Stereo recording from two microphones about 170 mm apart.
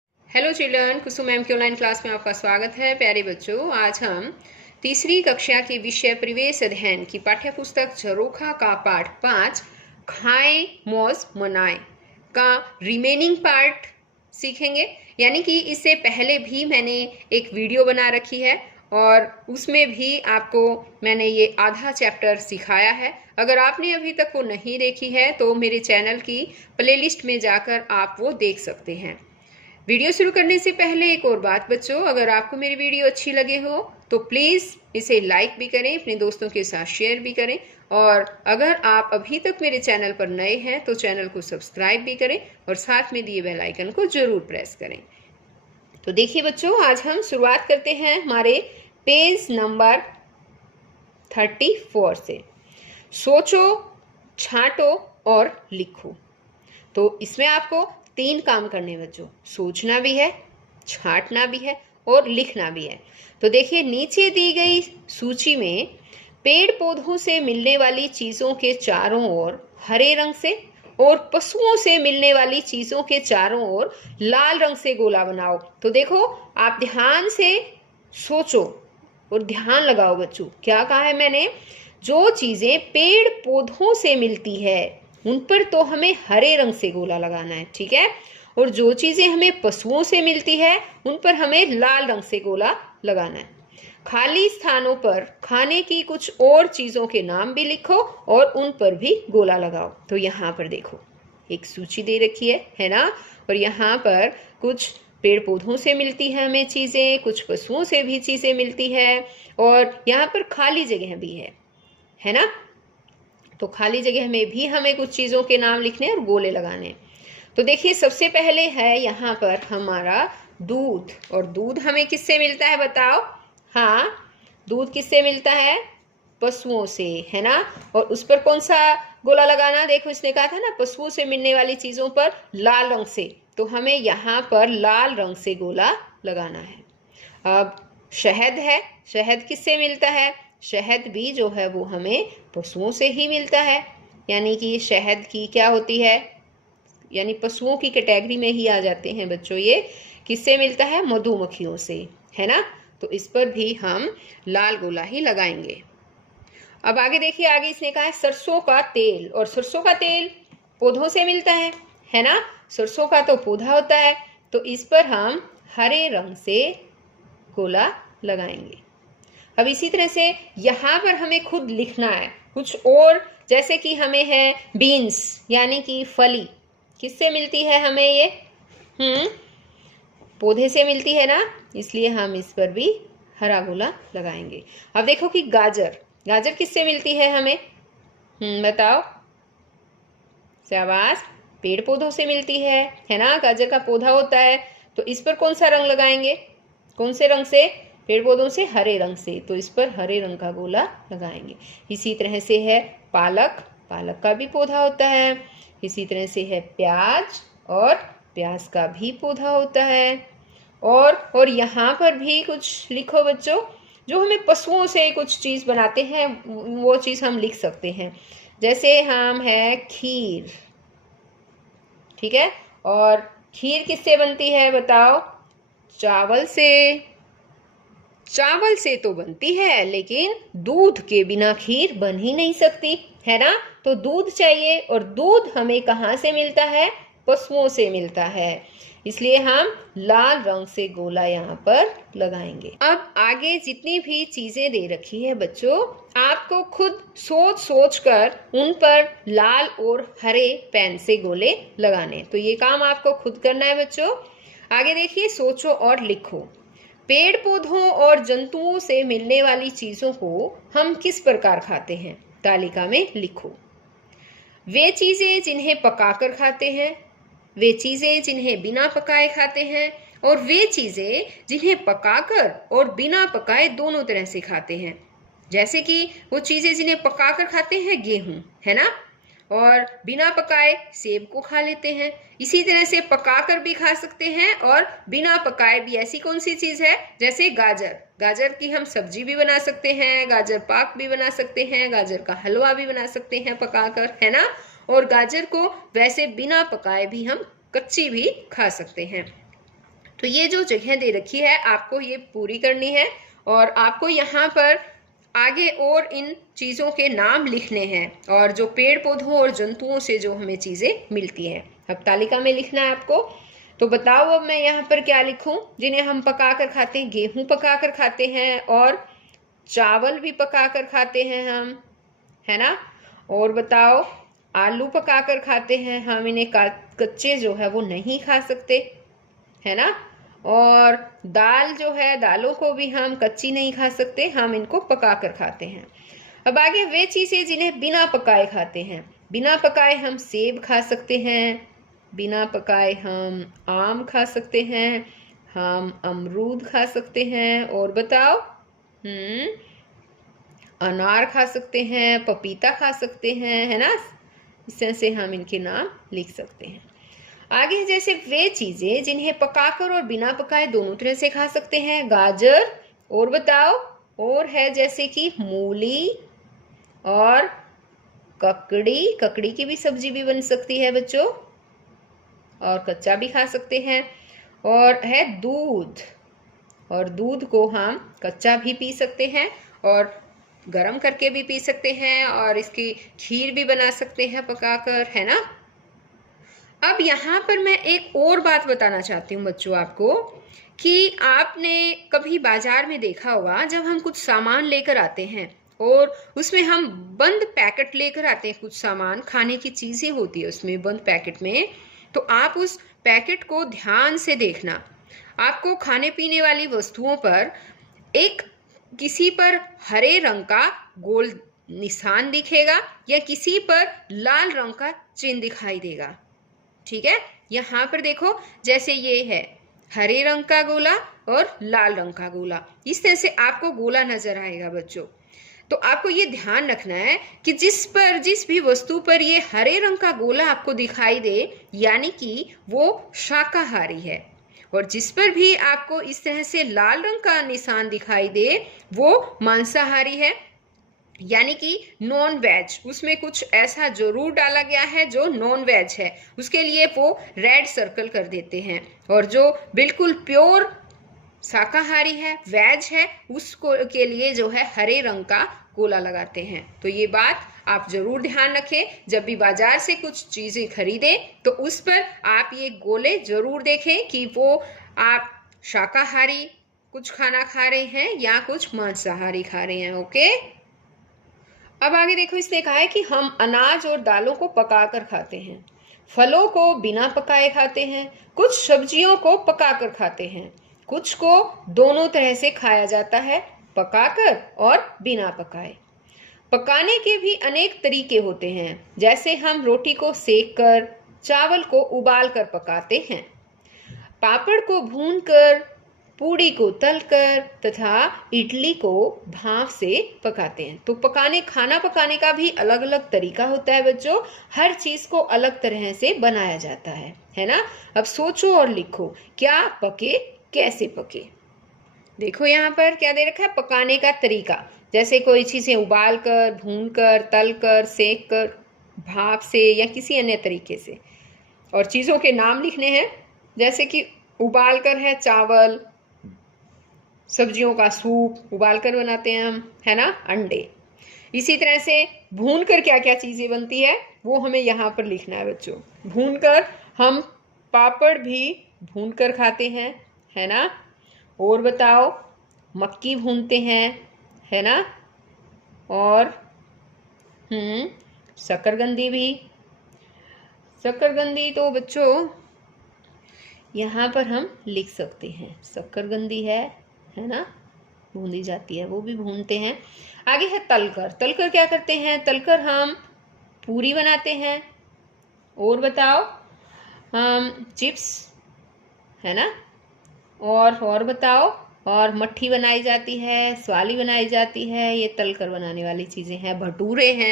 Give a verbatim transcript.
Hello children, कुसुम ma'am की online class में आपका स्वागत है। प्यारे बच्चों, आज हम तीसरी कक्षा के विषय परिवेश अध्ययन की पाठ्य पुस्तक झरोखा का पाठ पाँच खाए मौज मनाए का रिमेनिंग पार्ट सीखेंगे। यानी कि इससे पहले भी मैंने एक वीडियो बना रखी है और उसमें भी आपको मैंने ये आधा चैप्टर सिखाया है। अगर आपने अभी तक वो नहीं देखी है तो मेरे चैनल की प्लेलिस्ट में जाकर आप वो देख सकते हैं। वीडियो शुरू करने से पहले एक और बात बच्चों, अगर आपको मेरी वीडियो अच्छी लगे हो तो प्लीज़ इसे लाइक भी करें, अपने दोस्तों के साथ शेयर भी करें, और अगर आप अभी तक मेरे चैनल पर नए हैं तो चैनल को सब्सक्राइब भी करें और साथ में दिए बेल आइकन को जरूर प्रेस करें। तो देखिए बच्चों, आज हम शुरुआत करते हैं हमारे पेज नंबर थर्टी फोर से। सोचो, छांटो और लिखो। तो इसमें आपको तीन काम करने बच्चों, सोचना भी है, छांटना भी है और लिखना भी है। तो देखिए, नीचे दी गई सूची में पेड़ पौधों से मिलने वाली चीज़ों के चारों ओर हरे रंग से और पशुओं से मिलने वाली चीज़ों के चारों ओर लाल रंग से गोला बनाओ। तो देखो, आप ध्यान से सोचो और ध्यान लगाओ बच्चों। क्या कहा है मैंने? जो चीज़ें पेड़ पौधों से मिलती है उन पर तो हमें हरे रंग से गोला लगाना है, ठीक है। और जो चीज़ें हमें पशुओं से मिलती है उन पर हमें लाल रंग से गोला लगाना है। खाली स्थानों पर खाने की कुछ और चीज़ों के नाम भी लिखो और उन पर भी गोला लगाओ। तो यहाँ पर देखो, एक सूची दे रखी है है ना, और यहाँ पर कुछ पेड़ पौधों से मिलती है हमें चीज़ें, कुछ पशुओं से भी चीज़ें मिलती है, और यहाँ पर खाली जगह भी है है ना। तो खाली जगह में भी हमें कुछ चीज़ों के नाम लिखने और गोले लगाने। तो देखिए, सबसे पहले है यहाँ पर हमारा दूध। और दूध हमें किससे मिलता है बताओ? हाँ, दूध किससे मिलता है? पशुओं से, है ना। और उस पर कौन सा गोला लगाना? देखो, इसने कहा था ना, पशुओं से मिलने वाली चीज़ों पर लाल रंग से, तो हमें यहाँ पर लाल रंग से गोला लगाना है। अब शहद है, शहद किससे मिलता है? शहद भी जो है वो हमें पशुओं से ही मिलता है। यानी कि शहद की क्या होती है, यानी पशुओं की कैटेगरी में ही आ जाते हैं बच्चों। ये किससे मिलता है? मधुमक्खियों से, है ना। तो इस पर भी हम लाल गोला ही लगाएंगे। अब आगे देखिए, आगे इसने कहा है सरसों का तेल। और सरसों का तेल पौधों से मिलता है है ना। सरसों का तो पौधा होता है, तो इस पर हम हरे रंग से गोला लगाएंगे। अब इसी तरह से यहाँ पर हमें खुद लिखना है कुछ और, जैसे कि हमें है बीन्स, यानी कि फली किससे मिलती है हमें? ये हम्म पौधे से मिलती है ना, इसलिए हम इस पर भी हरा गोला लगाएंगे। अब देखो कि गाजर, गाजर किससे मिलती है हमें? हम्म बताओ, शाबाश, पेड़ पौधों से मिलती है है ना। गाजर का पौधा होता है, तो इस पर कौन सा रंग लगाएंगे? कौन से रंग से? पेड़ पौधों से हरे रंग से, तो इस पर हरे रंग का गोला लगाएंगे। इसी तरह से है पालक, पालक का भी पौधा होता है। इसी तरह से है प्याज, और प्याज का भी पौधा होता है। और और यहाँ पर भी कुछ लिखो बच्चों, जो हमें पशुओं से कुछ चीज़ बनाते हैं वो चीज़ हम लिख सकते हैं। जैसे हम है खीर, ठीक है। और खीर किससे बनती है बताओ? चावल से। चावल से तो बनती है, लेकिन दूध के बिना खीर बन ही नहीं सकती, है ना। तो दूध चाहिए, और दूध हमें कहाँ से मिलता है? पशुओं से मिलता है, इसलिए हम लाल रंग से गोला यहाँ पर लगाएंगे। अब आगे जितनी भी चीजें दे रखी है बच्चों, आपको खुद सोच सोच कर उन पर लाल और हरे पेन से गोले लगाने। तो ये काम आपको खुद करना है बच्चों। आगे देखिए, सोचो और लिखो। पेड़ पौधों और जंतुओं से मिलने वाली चीज़ों को हम किस प्रकार खाते हैं? तालिका में लिखो। वे चीज़ें जिन्हें पकाकर खाते हैं, वे चीज़ें जिन्हें बिना पकाए खाते हैं, और वे चीज़ें जिन्हें पकाकर और बिना पकाए दोनों तरह से खाते हैं। जैसे कि वो चीज़ें जिन्हें पकाकर खाते हैं गेहूँ, है ना, और बिना पकाए सेब को खा लेते हैं। इसी तरह से पकाकर भी खा सकते हैं और बिना पकाए भी। ऐसी कौन सी चीज़ है? जैसे गाजर, गाजर की हम सब्जी भी बना सकते हैं, गाजर पाक भी बना सकते हैं, गाजर का हलवा भी बना सकते हैं पकाकर, है ना। और गाजर को वैसे बिना पकाए भी हम कच्ची भी खा सकते हैं। तो ये जो जगह दे रखी है आपको ये पूरी करनी है और आपको यहाँ पर आगे और इन चीज़ों के नाम लिखने हैं और जो पेड़ पौधों और जंतुओं से जो हमें चीज़ें मिलती हैं अब तालिका में लिखना है आपको। तो बताओ अब मैं यहाँ पर क्या लिखूं? जिन्हें हम पका कर खाते हैं, गेहूं पका कर खाते हैं और चावल भी पका कर खाते हैं हम, है ना। और बताओ आलू पका कर खाते हैं हम, इन्हें कच्चे जो है वो नहीं खा सकते, है ना। और दाल जो है, दालों को भी हम कच्ची नहीं खा सकते, हम इनको पका कर खाते हैं। अब आगे वे चीज़ें जिन्हें बिना पकाए खाते हैं। बिना पकाए हम सेब खा सकते हैं, बिना पकाए हम आम खा सकते हैं, हम अमरूद खा सकते हैं। और बताओ हम्म अनार खा सकते हैं, पपीता खा सकते हैं, है ना। इस तरह से हम इनके नाम लिख सकते हैं। आगे जैसे वे चीज़ें जिन्हें पकाकर और बिना पकाए दोनों तरह से खा सकते हैं। गाजर और बताओ और है जैसे कि मूली और ककड़ी, ककड़ी की भी सब्जी भी बन सकती है बच्चों, और कच्चा भी खा सकते हैं। और है दूध, और दूध को हम कच्चा भी पी सकते हैं और गरम करके भी पी सकते हैं और इसकी खीर भी बना सकते हैं पकाकर, है ना। अब यहाँ पर मैं एक और बात बताना चाहती हूँ बच्चों आपको कि आपने कभी बाजार में देखा होगा जब हम कुछ सामान लेकर आते हैं और उसमें हम बंद पैकेट लेकर आते हैं, कुछ सामान खाने की चीज़ें होती है उसमें बंद पैकेट में, तो आप उस पैकेट को ध्यान से देखना। आपको खाने पीने वाली वस्तुओं पर एक किसी पर हरे रंग का गोल निशान दिखेगा या किसी पर लाल रंग का चिन्ह दिखाई देगा, ठीक है। यहाँ पर देखो जैसे ये है हरे रंग का गोला और लाल रंग का गोला, इस तरह से आपको गोला नजर आएगा बच्चों। तो आपको ये ध्यान रखना है कि जिस पर जिस भी वस्तु पर ये हरे रंग का गोला आपको दिखाई दे यानी कि वो शाकाहारी है, और जिस पर भी आपको इस तरह से लाल रंग का निशान दिखाई दे वो मांसाहारी है, यानी कि नॉन वेज, उसमें कुछ ऐसा जरूर डाला गया है जो नॉन वेज है, उसके लिए वो रेड सर्कल कर देते हैं। और जो बिल्कुल प्योर शाकाहारी है, वेज है, उसको के लिए जो है हरे रंग का गोला लगाते हैं। तो ये बात आप जरूर ध्यान रखें, जब भी बाजार से कुछ चीज़ें खरीदें तो उस पर आप ये गोले जरूर देखें कि वो आप शाकाहारी कुछ खाना खा रहे हैं या कुछ मांसाहारी खा रहे हैं। ओके, अब आगे देखो, इसने कहा है कि हम अनाज और दालों को पकाकर खाते हैं, फलों को बिना पकाए खाते हैं, कुछ सब्जियों को पकाकर खाते हैं, कुछ को दोनों तरह से खाया जाता है, पकाकर और बिना पकाए। पकाने के भी अनेक तरीके होते हैं, जैसे हम रोटी को सेक कर, चावल को उबाल कर पकाते हैं, पापड़ को भूनकर, पूड़ी को तलकर तथा इडली को भाप से पकाते हैं। तो पकाने खाना पकाने का भी अलग अलग तरीका होता है बच्चों, हर चीज को अलग तरह से बनाया जाता है, है ना। अब सोचो और लिखो, क्या पके, कैसे पके। देखो यहाँ पर क्या दे रखा है, पकाने का तरीका, जैसे कोई चीजें उबाल कर, भून कर, तल कर, सेक कर, भाप से या किसी अन्य तरीके से। और चीजों के नाम लिखने हैं, जैसे कि उबाल कर है चावल, सब्जियों का सूप उबाल कर बनाते हैं हम, है ना, अंडे। इसी तरह से भून कर क्या क्या चीजें बनती है वो हमें यहाँ पर लिखना है बच्चों। भून कर हम पापड़ भी भून कर खाते हैं, है ना। और बताओ, मक्की भूनते हैं, है ना। और हम्म शकरकंदी भी, शकरकंदी तो बच्चों यहाँ पर हम लिख सकते हैं, शकरकंदी है है ना, भूनी जाती है, वो भी भूनते हैं। आगे है तलकर, तलकर क्या करते हैं, तलकर हम पूरी बनाते हैं। और बताओ, हम चिप्स, है ना। और और बताओ, और मट्ठी बनाई जाती है, स्वाली बनाई जाती है, ये तलकर बनाने वाली चीज़ें हैं। भटूरे हैं।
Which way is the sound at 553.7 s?
45° right (ahead or behind).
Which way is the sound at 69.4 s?
45° right (ahead or behind).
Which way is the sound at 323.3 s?
50° right (ahead or behind).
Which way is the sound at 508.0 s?
45° right (ahead or behind).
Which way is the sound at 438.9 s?
70° right (ahead or behind).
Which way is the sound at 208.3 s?
45° right (ahead or behind).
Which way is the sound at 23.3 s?
50° right (ahead or behind).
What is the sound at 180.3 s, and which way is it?
A woman's voice, 45° right (ahead or behind).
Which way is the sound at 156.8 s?
50° right (ahead or behind).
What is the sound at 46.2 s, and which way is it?
Speech, 45° right (ahead or behind).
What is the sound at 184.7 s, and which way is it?
A woman's voice, 45° right (ahead or behind).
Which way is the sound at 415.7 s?
65° right (ahead or behind).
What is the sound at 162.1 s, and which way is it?
A woman's voice, 45° right (ahead or behind).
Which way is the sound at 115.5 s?
45° right (ahead or behind).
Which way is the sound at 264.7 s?
55° right (ahead or behind).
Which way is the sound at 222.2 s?
45° right (ahead or behind).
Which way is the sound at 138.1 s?
50° right (ahead or behind).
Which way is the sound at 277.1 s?
65° right (ahead or behind).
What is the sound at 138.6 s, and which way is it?
A woman's voice, 50° right (ahead or behind).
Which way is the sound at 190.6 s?
45° right (ahead or behind).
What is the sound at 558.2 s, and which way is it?
Speech, 40° right (ahead or behind).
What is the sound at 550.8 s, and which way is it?
A woman's voice, 40° right (ahead or behind).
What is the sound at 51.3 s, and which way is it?
Speech, 50° right (ahead or behind).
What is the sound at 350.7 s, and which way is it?
A woman's voice, 55° right (ahead or behind).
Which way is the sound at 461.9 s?
65° right (ahead or behind).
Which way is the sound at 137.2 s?
45° right (ahead or behind).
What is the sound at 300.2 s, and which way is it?
A woman's voice, 65° right (ahead or behind).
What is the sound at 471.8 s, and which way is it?
A woman's voice, 50° right (ahead or behind).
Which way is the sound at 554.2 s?
40° right (ahead or behind).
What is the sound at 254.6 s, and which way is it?
A woman's voice, 55° right (ahead or behind).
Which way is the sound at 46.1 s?
45° right (ahead or behind).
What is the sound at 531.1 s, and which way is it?
A woman's voice, 55° right (ahead or behind).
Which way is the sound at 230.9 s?
45° right (ahead or behind).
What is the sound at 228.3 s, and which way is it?
A woman's voice, 45° right (ahead or behind).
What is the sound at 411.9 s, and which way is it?
A woman's voice, 65° right (ahead or behind).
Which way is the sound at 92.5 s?
45° right (ahead or behind).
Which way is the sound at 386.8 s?
65° right (ahead or behind).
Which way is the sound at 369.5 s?
50° right (ahead or behind).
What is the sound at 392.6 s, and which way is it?
A woman's voice, 65° right (ahead or behind).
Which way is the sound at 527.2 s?
50° right (ahead or behind).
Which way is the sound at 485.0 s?
50° right (ahead or behind).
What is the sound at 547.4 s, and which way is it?
A woman's voice, 35° right (ahead or behind).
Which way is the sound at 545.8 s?
45° right (ahead or behind).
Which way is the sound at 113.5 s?
45° right (ahead or behind).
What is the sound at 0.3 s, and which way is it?
A woman's voice, 55° right (ahead or behind).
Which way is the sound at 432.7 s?
55° right (ahead or behind).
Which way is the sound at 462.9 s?
60° right (ahead or behind).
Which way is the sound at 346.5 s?
55° right (ahead or behind).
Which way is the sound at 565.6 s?
40° right (ahead or behind).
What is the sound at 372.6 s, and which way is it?
A woman's voice, 50° right (ahead or behind).